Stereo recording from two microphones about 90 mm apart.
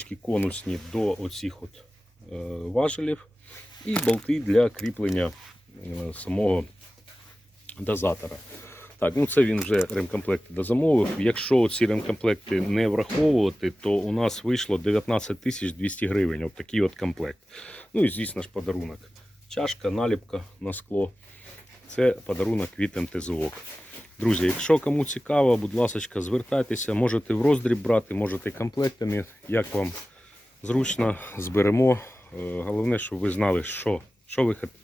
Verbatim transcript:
конусні до оцих от важелів і болти для кріплення самого дозатора. Так, ну це він вже ремкомплекти дозамовив. Якщо ці ремкомплекти не враховувати, то у нас вийшло дев'ятнадцять тисяч двісті гривень. Ось такий от комплект. Ну і звісно ж подарунок. Чашка, наліпка на скло. Це подарунок від ем те зе о. Друзі, якщо кому цікаво, будь ласка, звертайтеся. Можете в роздріб брати, можете комплектами. Як вам зручно, зберемо. Головне, щоб ви знали, що, що ви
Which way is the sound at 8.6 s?
25° left (ahead or behind).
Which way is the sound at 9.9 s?
5° left (ahead or behind).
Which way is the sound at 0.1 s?
15° left (ahead or behind).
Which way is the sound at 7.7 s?
20° left (ahead or behind).